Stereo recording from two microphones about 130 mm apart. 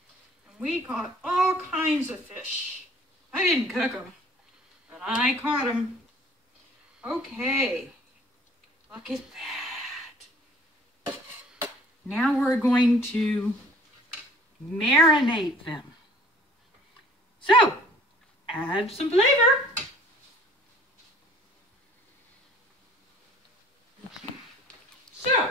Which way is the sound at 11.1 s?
20° right (ahead or behind).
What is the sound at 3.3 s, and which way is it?
Speech, 5° right (ahead or behind).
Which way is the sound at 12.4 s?
10° left (ahead or behind).